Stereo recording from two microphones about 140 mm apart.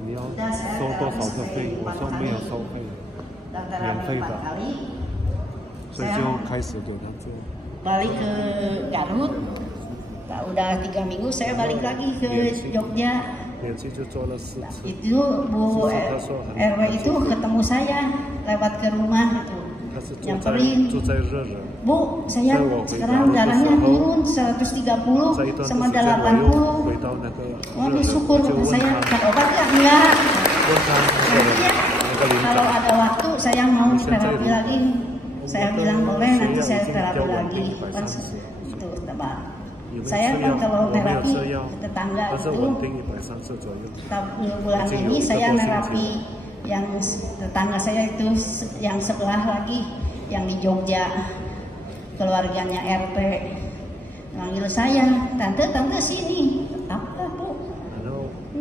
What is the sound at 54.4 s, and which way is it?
A woman's voice, 15° left (ahead or behind).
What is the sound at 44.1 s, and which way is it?
A woman's voice, 15° left (ahead or behind).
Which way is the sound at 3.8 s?
35° right (ahead or behind).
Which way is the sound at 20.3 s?
15° left (ahead or behind).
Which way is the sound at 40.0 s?
15° left (ahead or behind).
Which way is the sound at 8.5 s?
50° right (ahead or behind).